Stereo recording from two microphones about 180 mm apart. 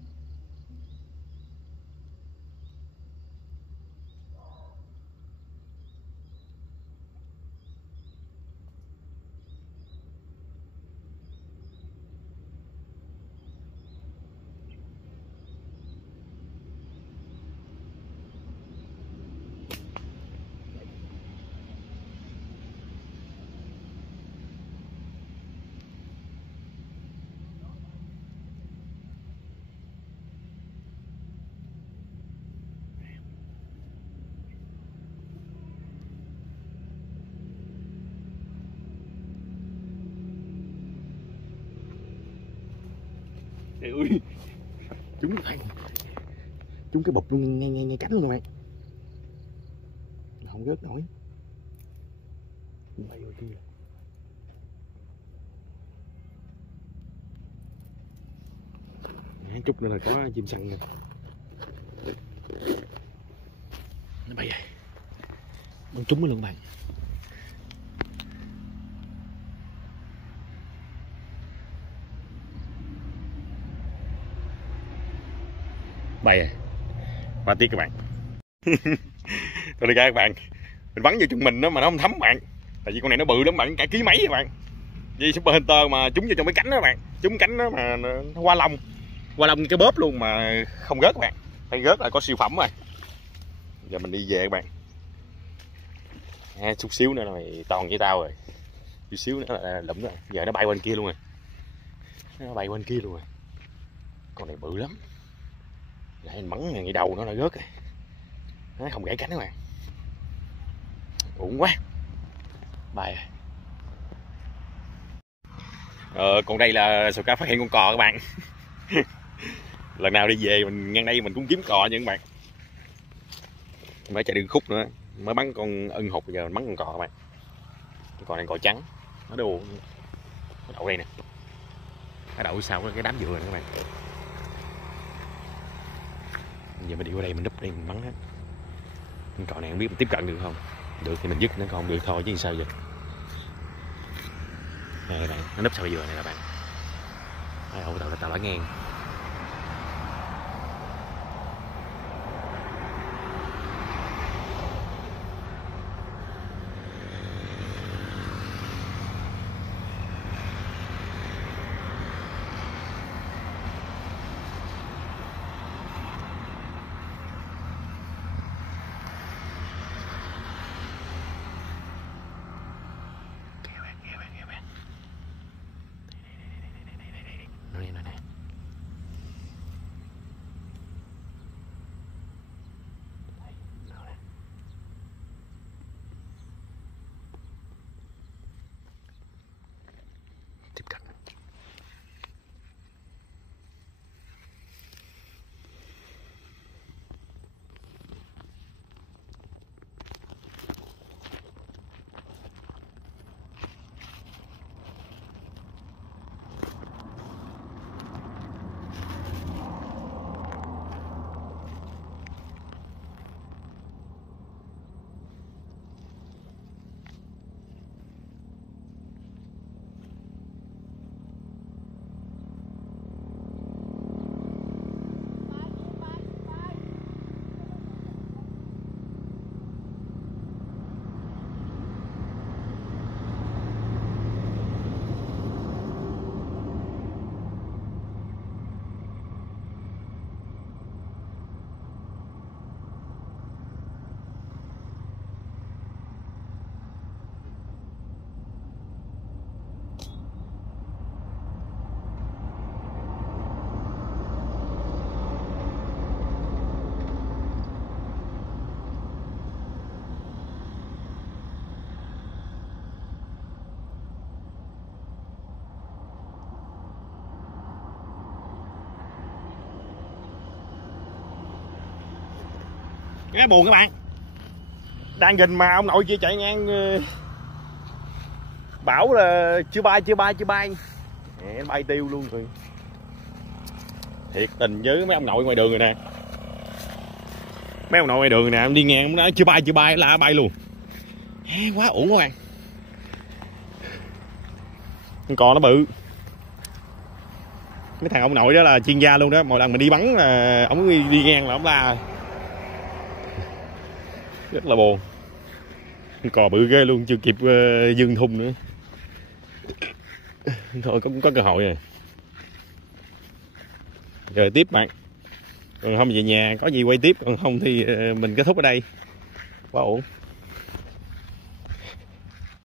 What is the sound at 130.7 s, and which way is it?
Speech, 5° left (ahead or behind).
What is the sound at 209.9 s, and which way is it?
Vehicle, 30° right (ahead or behind).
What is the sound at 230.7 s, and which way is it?
Vehicle, 20° right (ahead or behind).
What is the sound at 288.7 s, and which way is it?
Speech, 35° right (ahead or behind).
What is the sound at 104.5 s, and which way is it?
Speech, 15° right (ahead or behind).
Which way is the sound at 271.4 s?
15° right (ahead or behind).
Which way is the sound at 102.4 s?
10° right (ahead or behind).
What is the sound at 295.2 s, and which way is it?
Speech, 30° right (ahead or behind).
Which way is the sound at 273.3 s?
45° right (ahead or behind).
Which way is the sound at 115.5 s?
5° right (ahead or behind).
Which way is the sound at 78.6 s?
5° right (ahead or behind).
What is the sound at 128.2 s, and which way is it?
Speech, 15° right (ahead or behind).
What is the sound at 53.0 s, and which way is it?
Speech, 50° right (ahead or behind).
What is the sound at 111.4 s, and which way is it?
Speech, 15° right (ahead or behind).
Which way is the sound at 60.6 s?
60° right (ahead or behind).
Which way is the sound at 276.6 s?
30° right (ahead or behind).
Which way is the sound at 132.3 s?
20° left (ahead or behind).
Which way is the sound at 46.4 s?
60° right (ahead or behind).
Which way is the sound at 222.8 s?
20° right (ahead or behind).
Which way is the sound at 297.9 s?
50° right (ahead or behind).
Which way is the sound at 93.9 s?
20° right (ahead or behind).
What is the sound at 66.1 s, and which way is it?
Speech, 45° right (ahead or behind).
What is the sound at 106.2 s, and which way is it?
Speech, 25° right (ahead or behind).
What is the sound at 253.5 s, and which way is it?
Vehicle, 25° right (ahead or behind).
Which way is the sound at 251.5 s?
15° right (ahead or behind).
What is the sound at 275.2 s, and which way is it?
Speech, 25° right (ahead or behind).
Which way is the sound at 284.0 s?
20° right (ahead or behind).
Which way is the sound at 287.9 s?
20° right (ahead or behind).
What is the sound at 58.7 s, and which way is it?
Vehicle, 50° right (ahead or behind).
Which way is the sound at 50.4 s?
70° right (ahead or behind).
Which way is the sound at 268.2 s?
20° right (ahead or behind).